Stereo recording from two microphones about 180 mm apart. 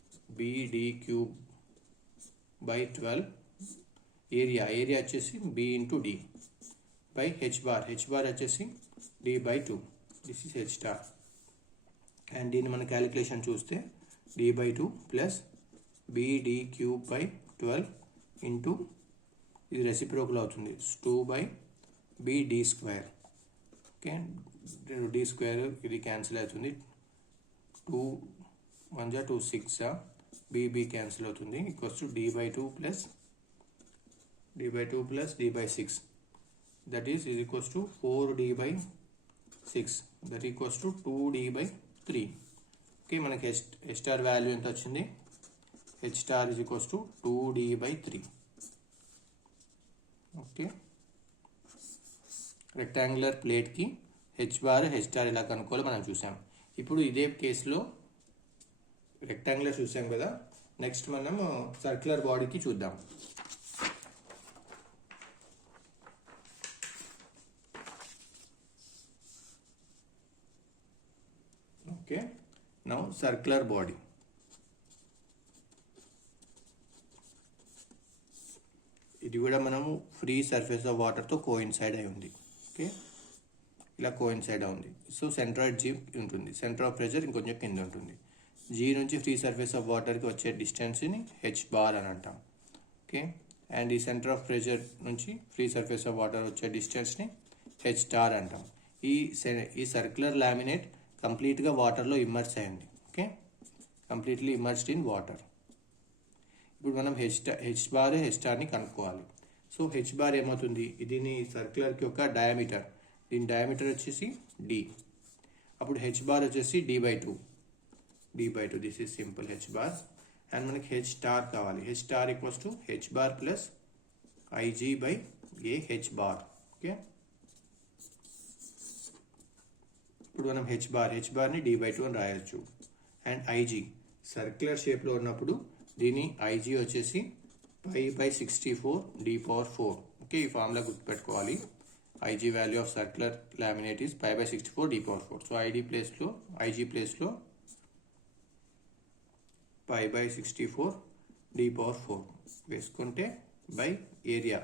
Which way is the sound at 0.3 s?
35° left (ahead or behind).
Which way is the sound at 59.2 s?
35° left (ahead or behind).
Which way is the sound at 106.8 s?
40° left (ahead or behind).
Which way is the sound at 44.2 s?
30° left (ahead or behind).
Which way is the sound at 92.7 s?
40° left (ahead or behind).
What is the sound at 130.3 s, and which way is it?
Speech, 45° left (ahead or behind).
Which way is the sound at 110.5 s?
45° left (ahead or behind).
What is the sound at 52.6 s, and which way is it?
Speech, 30° left (ahead or behind).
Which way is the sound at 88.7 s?
40° left (ahead or behind).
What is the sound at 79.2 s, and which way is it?
Speech, 45° left (ahead or behind).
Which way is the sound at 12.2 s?
40° left (ahead or behind).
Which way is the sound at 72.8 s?
45° left (ahead or behind).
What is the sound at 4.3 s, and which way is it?
Speech, 35° left (ahead or behind).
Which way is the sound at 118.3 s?
45° left (ahead or behind).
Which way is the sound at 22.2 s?
30° left (ahead or behind).